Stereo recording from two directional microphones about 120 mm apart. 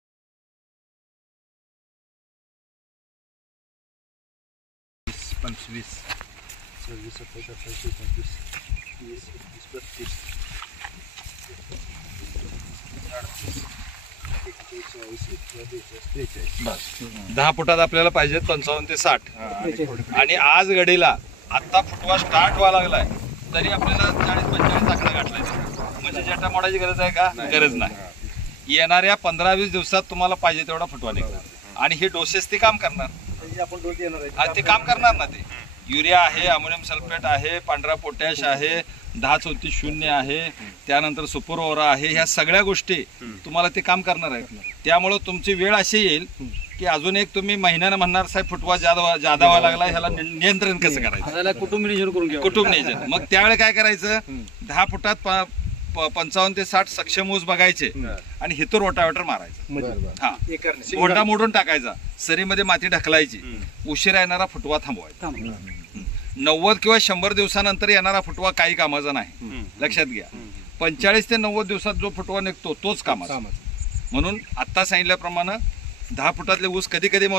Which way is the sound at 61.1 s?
35° left (ahead or behind).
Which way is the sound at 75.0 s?
25° left (ahead or behind).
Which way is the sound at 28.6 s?
40° left (ahead or behind).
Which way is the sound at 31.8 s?
35° left (ahead or behind).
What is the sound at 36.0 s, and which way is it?
Speech, 45° left (ahead or behind).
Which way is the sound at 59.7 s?
65° right (ahead or behind).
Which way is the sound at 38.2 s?
50° left (ahead or behind).